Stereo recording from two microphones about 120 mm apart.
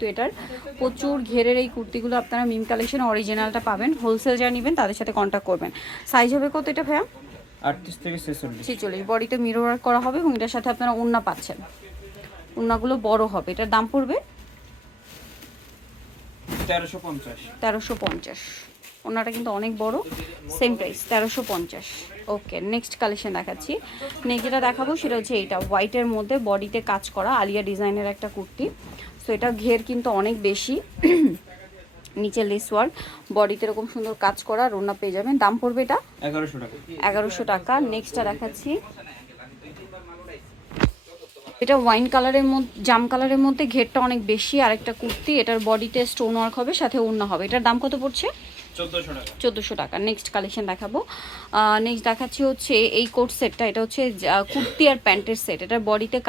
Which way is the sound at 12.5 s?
40° left (ahead or behind).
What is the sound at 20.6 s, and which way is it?
A woman's voice, 55° left (ahead or behind).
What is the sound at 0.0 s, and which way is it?
Speech, 35° left (ahead or behind).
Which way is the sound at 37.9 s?
60° left (ahead or behind).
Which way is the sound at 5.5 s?
30° left (ahead or behind).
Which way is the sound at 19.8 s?
20° left (ahead or behind).